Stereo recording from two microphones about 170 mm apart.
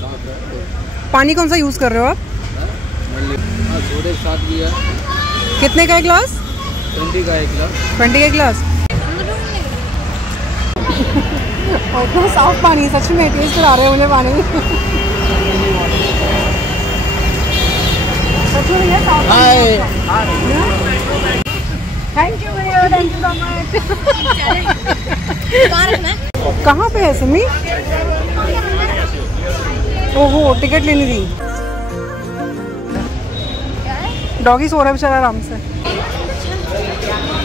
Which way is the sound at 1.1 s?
15° right (ahead or behind).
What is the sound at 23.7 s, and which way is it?
Speech, 5° left (ahead or behind).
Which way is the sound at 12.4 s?
35° right (ahead or behind).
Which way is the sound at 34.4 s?
5° left (ahead or behind).